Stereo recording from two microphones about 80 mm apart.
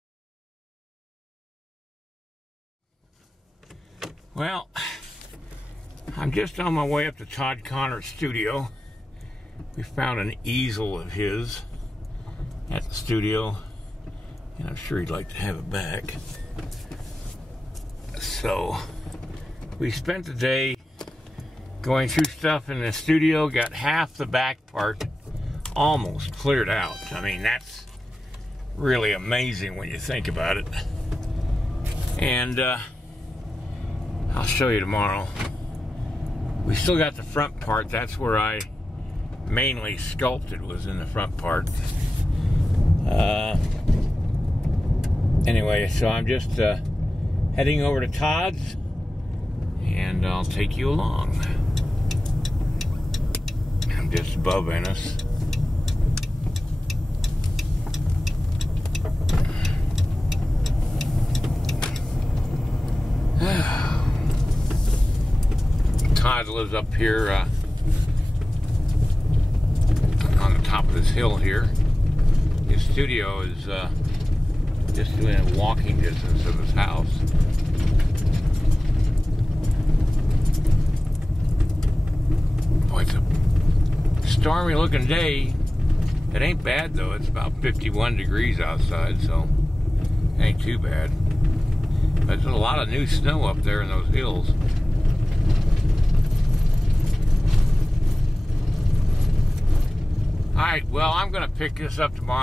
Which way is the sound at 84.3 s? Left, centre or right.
Centre.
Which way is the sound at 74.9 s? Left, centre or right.
Centre.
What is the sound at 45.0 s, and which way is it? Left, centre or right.
Speech, centre.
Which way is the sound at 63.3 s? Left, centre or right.
Centre.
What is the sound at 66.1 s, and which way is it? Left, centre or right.
Speech, centre.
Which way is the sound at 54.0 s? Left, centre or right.
Centre.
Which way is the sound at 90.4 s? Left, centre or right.
Centre.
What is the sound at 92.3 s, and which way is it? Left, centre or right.
Speech, centre.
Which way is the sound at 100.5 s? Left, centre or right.
Centre.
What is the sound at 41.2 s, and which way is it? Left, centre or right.
Speech, left.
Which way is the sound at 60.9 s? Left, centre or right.
Centre.